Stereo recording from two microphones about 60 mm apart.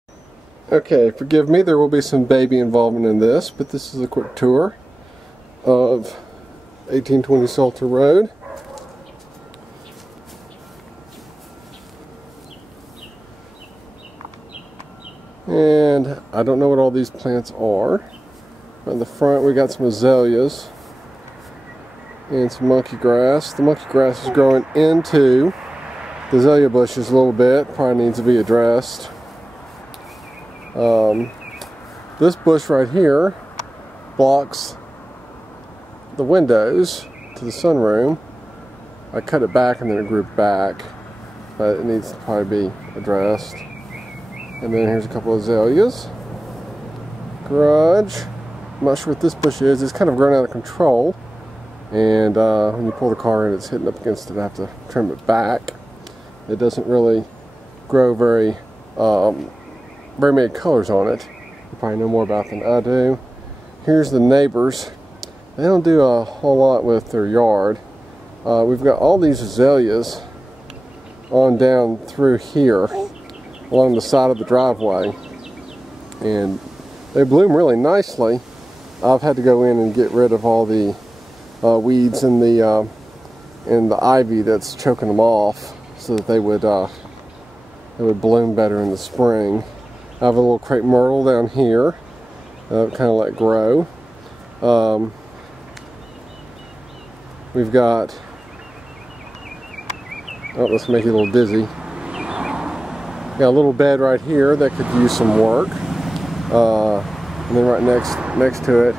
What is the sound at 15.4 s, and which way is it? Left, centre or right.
Speech, centre.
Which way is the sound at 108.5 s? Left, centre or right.
Centre.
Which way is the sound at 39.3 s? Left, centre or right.
Centre.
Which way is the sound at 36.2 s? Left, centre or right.
Centre.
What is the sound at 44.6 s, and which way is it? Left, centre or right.
Speech, centre.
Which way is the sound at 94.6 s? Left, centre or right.
Centre.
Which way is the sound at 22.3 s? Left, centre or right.
Centre.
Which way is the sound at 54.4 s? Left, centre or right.
Right.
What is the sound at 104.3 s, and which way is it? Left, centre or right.
Speech, right.